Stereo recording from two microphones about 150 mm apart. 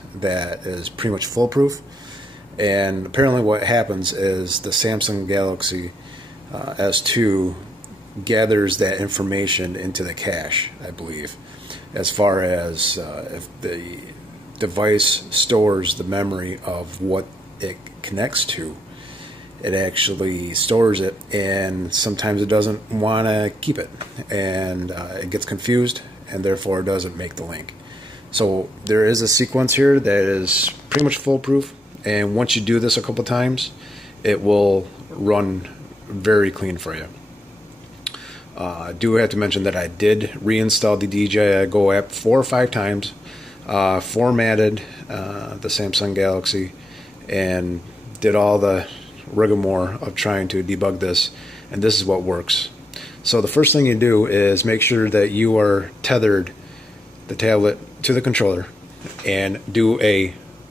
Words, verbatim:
that is pretty much foolproof. And apparently what happens is the Samsung Galaxy uh, S two gathers that information into the cache, I believe, as far as uh, if the device stores the memory of what it connects to. It actually stores it, and sometimes it doesn't want to keep it, and uh, it gets confused, and therefore it doesn't make the link. So there is a sequence here that is pretty much foolproof, and once you do this a couple times, it will run very clean for you. Uh, I do have to mention that I did reinstall the D J I Go app four or five times, uh, formatted uh, the Samsung Galaxy, and did all the rigmarole of trying to debug this, and this is what works. So the first thing you do is make sure that you are tethered the tablet to the controller, and do a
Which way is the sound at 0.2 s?
30° right (ahead or behind).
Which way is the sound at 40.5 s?
Centre (ahead or behind).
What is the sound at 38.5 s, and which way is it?
Speech, centre (ahead or behind).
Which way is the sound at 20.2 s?
30° right (ahead or behind).